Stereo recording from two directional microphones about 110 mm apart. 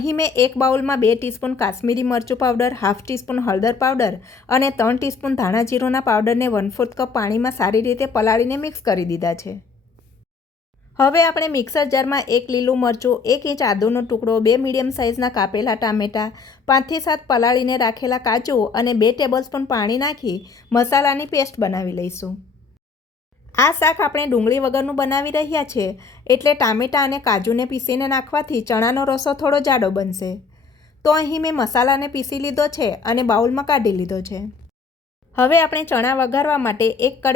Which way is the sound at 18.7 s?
35° left (ahead or behind).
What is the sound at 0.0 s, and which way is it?
Speech, 25° left (ahead or behind).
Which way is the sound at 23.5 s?
25° left (ahead or behind).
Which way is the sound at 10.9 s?
25° left (ahead or behind).